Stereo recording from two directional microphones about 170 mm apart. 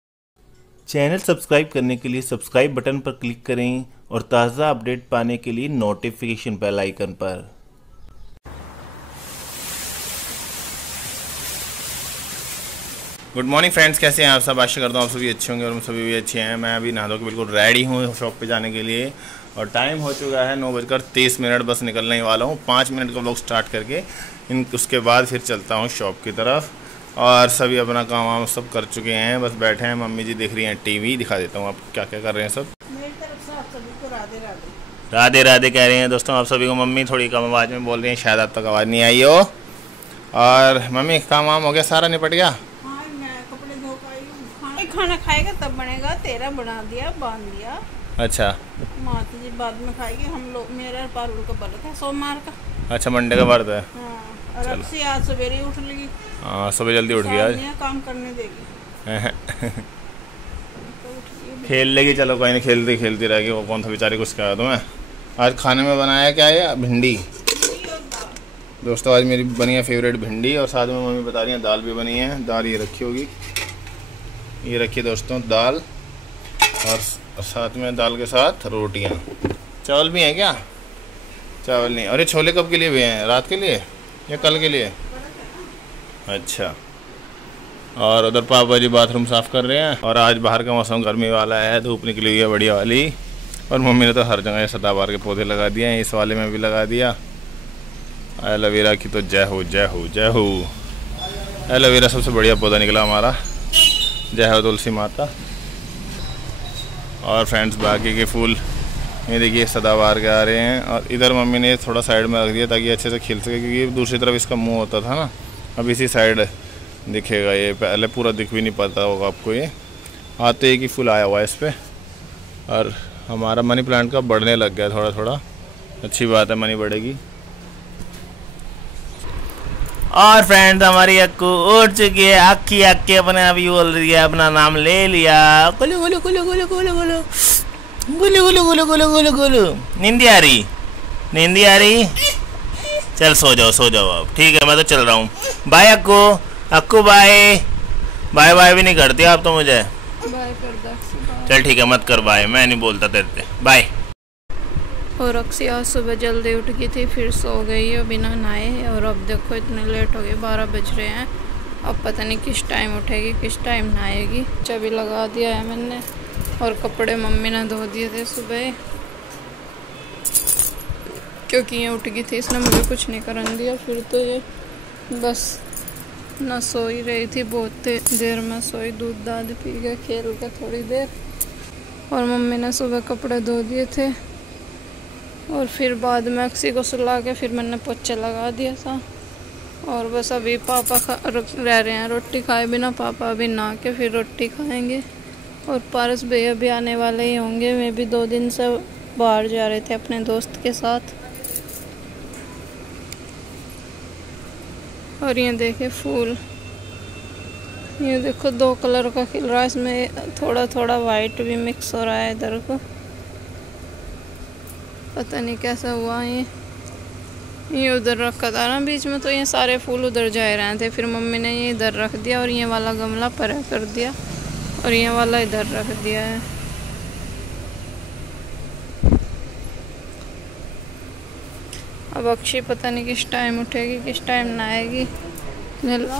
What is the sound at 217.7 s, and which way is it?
Speech, 10° left (ahead or behind).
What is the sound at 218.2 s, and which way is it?
Speech, centre (ahead or behind).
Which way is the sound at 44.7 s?
10° right (ahead or behind).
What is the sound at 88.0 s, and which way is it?
A man's voice, 5° right (ahead or behind).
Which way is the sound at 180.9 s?
20° left (ahead or behind).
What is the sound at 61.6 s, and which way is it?
A man's voice, 5° left (ahead or behind).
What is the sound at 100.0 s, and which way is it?
Speech, 25° left (ahead or behind).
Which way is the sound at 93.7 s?
10° left (ahead or behind).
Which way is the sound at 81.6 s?
15° left (ahead or behind).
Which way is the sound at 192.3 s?
30° left (ahead or behind).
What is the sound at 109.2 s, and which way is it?
Speech, 20° left (ahead or behind).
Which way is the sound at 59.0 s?
10° right (ahead or behind).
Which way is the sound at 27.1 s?
Centre (ahead or behind).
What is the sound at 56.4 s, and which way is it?
Speech, 5° right (ahead or behind).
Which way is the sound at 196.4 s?
15° right (ahead or behind).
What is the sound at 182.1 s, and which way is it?
Speech, 10° left (ahead or behind).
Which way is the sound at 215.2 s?
20° left (ahead or behind).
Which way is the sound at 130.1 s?
Centre (ahead or behind).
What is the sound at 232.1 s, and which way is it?
Speech, 10° left (ahead or behind).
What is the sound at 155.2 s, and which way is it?
Speech, centre (ahead or behind).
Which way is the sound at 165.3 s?
Centre (ahead or behind).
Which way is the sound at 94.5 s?
5° left (ahead or behind).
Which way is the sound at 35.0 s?
5° right (ahead or behind).